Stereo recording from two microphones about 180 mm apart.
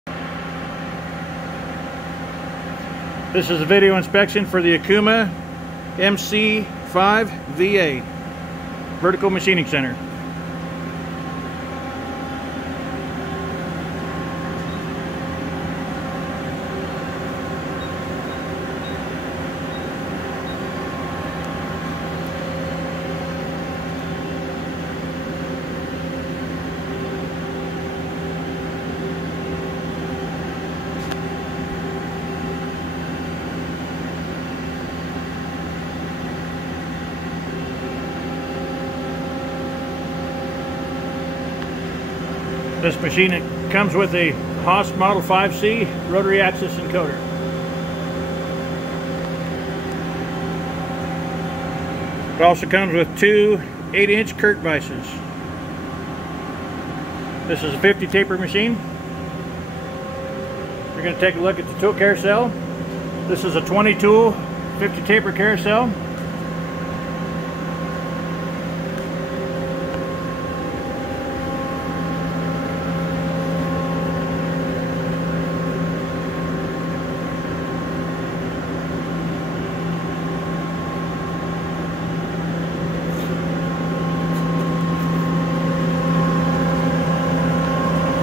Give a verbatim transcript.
This is a video inspection for the Okuma M C five V A Vertical Machining Center. This machine it comes with a Haas Model five C rotary axis encoder. It also comes with two eight inch Kurt vices. This is a fifty taper machine. We're going to take a look at the tool carousel. This is a twenty tool fifty taper carousel.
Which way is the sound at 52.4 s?
Centre (ahead or behind).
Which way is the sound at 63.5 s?
10° right (ahead or behind).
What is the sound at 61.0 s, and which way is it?
Speech, 10° right (ahead or behind).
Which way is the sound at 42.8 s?
5° right (ahead or behind).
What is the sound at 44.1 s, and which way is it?
Speech, centre (ahead or behind).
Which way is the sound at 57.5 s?
5° left (ahead or behind).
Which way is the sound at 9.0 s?
5° left (ahead or behind).